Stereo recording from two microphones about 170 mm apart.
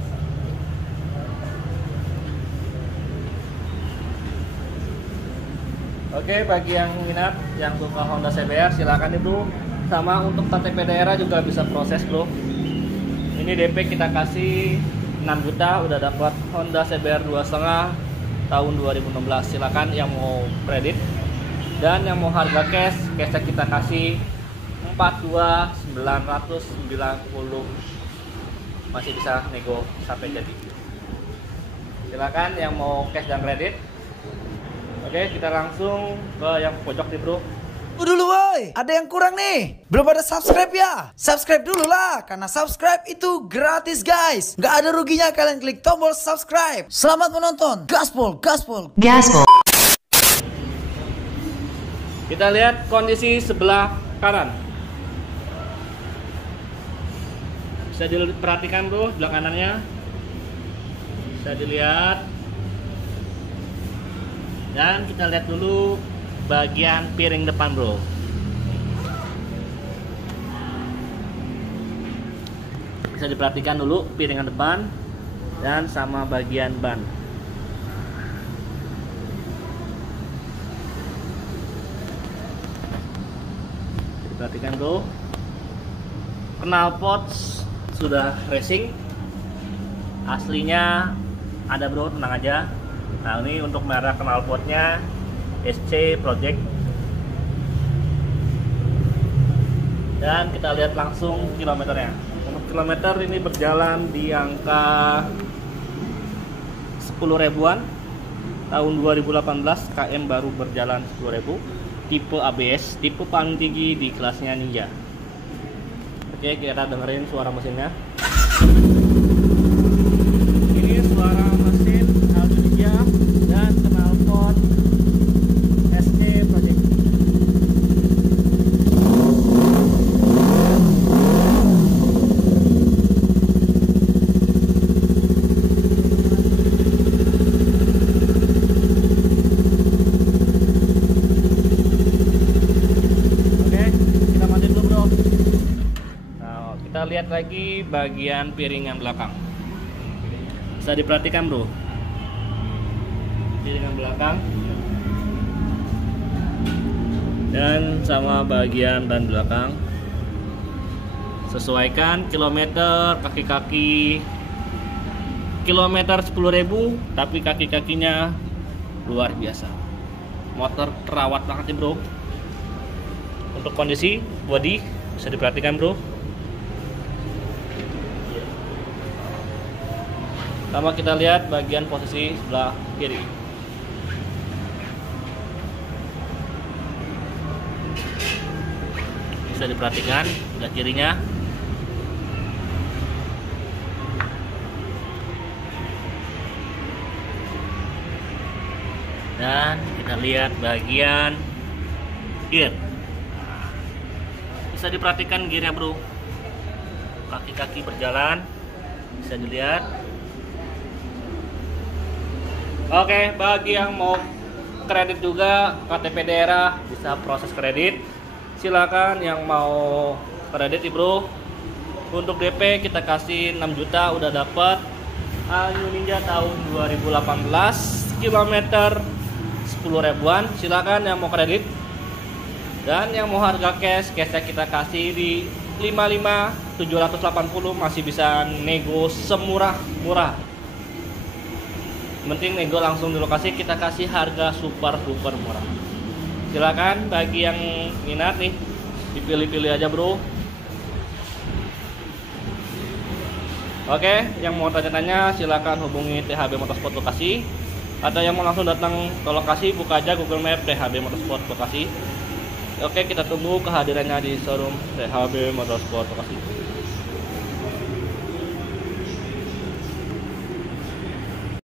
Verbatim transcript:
Oke, bagi yang minat, yang suka Honda C B R, silakan itu. Sama untuk K T P daerah juga bisa proses, bro. Ini D P kita kasih enam juta, udah dapat Honda C B R dua koma lima tahun dua ribu enam belas. Silakan yang mau kredit. Dan yang mau harga cash, cashnya kita kasih empat puluh dua ribu sembilan ratus sembilan puluh. Masih bisa nego sampai jadi. Silakan yang mau cash dan kredit. Oke, kita langsung ke yang pojok nih, bro. Dulu woi, ada yang kurang nih. Belum ada subscribe ya? Subscribe dulu lah, karena subscribe itu gratis guys. Gak ada ruginya kalian klik tombol subscribe. Selamat menonton. Gaspol, gaspol, gaspol. Kita lihat kondisi sebelah kanan. Bisa diperhatikan, bro, sebelah kanannya. Bisa dilihat. Dan kita lihat dulu bagian piring depan, bro. Bisa diperhatikan dulu piringan depan dan sama bagian ban. Diperhatikan, bro. Knalpot sudah racing. Aslinya ada, bro, tenang aja. Nah, ini untuk merek knalpotnya S C Project. Dan kita lihat langsung kilometernya. Untuk kilometer ini berjalan di angka sepuluh ribuan. Tahun dua ribu delapan belas K M baru berjalan sepuluh ribu. Tipe A B S, tipe paling tinggi di kelasnya Ninja. Oke, kita dengerin suara mesinnya. Ini suara mesin Aldo Ninja dan knalpot S C Project. Oke, kita matiin dulu, bro. Nah, kita lihat lagi bagian piringan belakang. Bisa diperhatikan, bro. Piringan belakang dan sama bagian ban belakang. Sesuaikan kilometer kaki-kaki kilometer sepuluh ribu, tapi kaki-kakinya luar biasa. Motor terawat banget nih, bro. Untuk kondisi bodi bisa diperhatikan, bro. Sama kita lihat bagian posisi sebelah kiri. Bisa diperhatikan sebelah kirinya. Dan kita lihat bagian gear. Bisa diperhatikan gearnya, bro. Kaki-kaki berjalan. Bisa dilihat. Oke, bagi yang mau kredit juga K T P daerah bisa proses kredit. Silakan yang mau kredit, bro. Untuk D P kita kasih enam juta, udah dapat Aldo Ninja tahun dua ribu delapan belas, kilometer sepuluh ribuan. Silakan yang mau kredit. Dan yang mau harga cash, cashnya kita kasih di lima puluh lima ribu tujuh ratus delapan puluh, masih bisa nego semurah-murah. Penting nego langsung di lokasi, kita kasih harga super duper murah. Silakan bagi yang minat nih, dipilih-pilih aja, bro. Oke, yang mau tanya-tanya silakan hubungi T H B Motorsport Bekasi. Atau yang mau langsung datang ke lokasi, buka aja Google Map T H B Motorsport Bekasi. Oke, kita tunggu kehadirannya di showroom T H B Motorsport Bekasi.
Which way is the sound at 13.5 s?
5° right (ahead or behind).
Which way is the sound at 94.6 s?
20° left (ahead or behind).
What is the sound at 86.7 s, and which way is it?
Speech, 5° right (ahead or behind).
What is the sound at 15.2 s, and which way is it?
Speech, 10° right (ahead or behind).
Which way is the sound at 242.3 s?
Centre (ahead or behind).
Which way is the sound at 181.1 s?
5° right (ahead or behind).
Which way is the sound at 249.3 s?
5° left (ahead or behind).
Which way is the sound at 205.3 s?
5° left (ahead or behind).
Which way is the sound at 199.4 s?
10° left (ahead or behind).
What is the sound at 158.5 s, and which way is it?
Speech, 30° right (ahead or behind).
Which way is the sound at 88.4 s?
25° right (ahead or behind).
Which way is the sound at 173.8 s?
Centre (ahead or behind).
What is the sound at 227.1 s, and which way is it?
Speech, centre (ahead or behind).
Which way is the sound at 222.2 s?
Centre (ahead or behind).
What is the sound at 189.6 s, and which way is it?
Speech, centre (ahead or behind).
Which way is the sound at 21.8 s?
10° right (ahead or behind).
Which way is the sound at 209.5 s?
Centre (ahead or behind).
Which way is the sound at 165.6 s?
10° right (ahead or behind).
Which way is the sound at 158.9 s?
45° right (ahead or behind).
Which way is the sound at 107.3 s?
20° right (ahead or behind).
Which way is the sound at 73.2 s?
25° right (ahead or behind).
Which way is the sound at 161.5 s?
25° right (ahead or behind).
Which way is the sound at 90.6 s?
5° left (ahead or behind).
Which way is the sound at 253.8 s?
5° left (ahead or behind).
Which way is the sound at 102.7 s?
10° right (ahead or behind).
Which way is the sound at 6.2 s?
20° right (ahead or behind).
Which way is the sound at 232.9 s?
Centre (ahead or behind).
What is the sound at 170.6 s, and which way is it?
Speech, 5° right (ahead or behind).